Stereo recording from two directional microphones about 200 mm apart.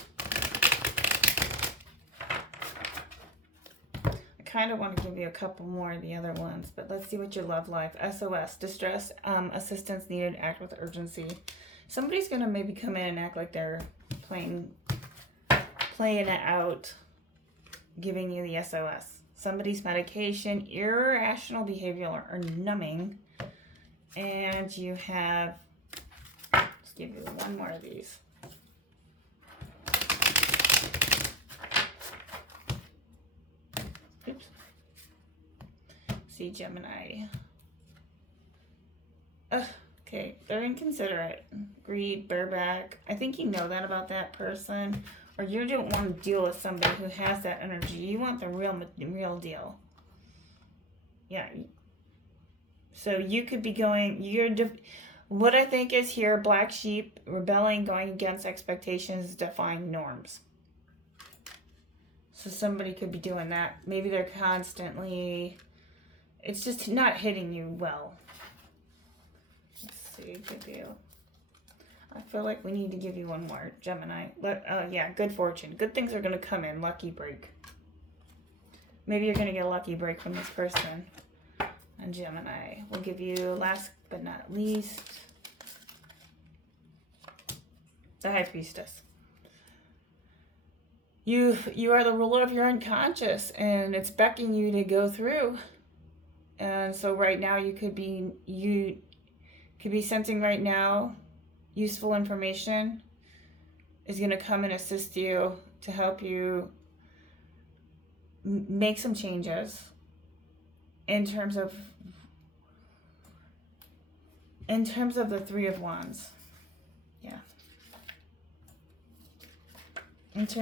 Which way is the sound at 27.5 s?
35° right (ahead or behind).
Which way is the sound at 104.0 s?
35° right (ahead or behind).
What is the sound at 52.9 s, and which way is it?
Speech, 35° right (ahead or behind).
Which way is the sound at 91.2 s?
35° right (ahead or behind).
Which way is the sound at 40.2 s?
35° right (ahead or behind).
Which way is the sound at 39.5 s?
35° right (ahead or behind).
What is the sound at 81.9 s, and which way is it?
Speech, 35° right (ahead or behind).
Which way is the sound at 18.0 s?
35° right (ahead or behind).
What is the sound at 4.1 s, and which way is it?
Speech, 35° right (ahead or behind).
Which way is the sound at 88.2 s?
35° right (ahead or behind).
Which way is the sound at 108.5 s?
30° right (ahead or behind).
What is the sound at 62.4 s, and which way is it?
Speech, 30° right (ahead or behind).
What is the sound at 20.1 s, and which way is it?
Speech, 35° right (ahead or behind).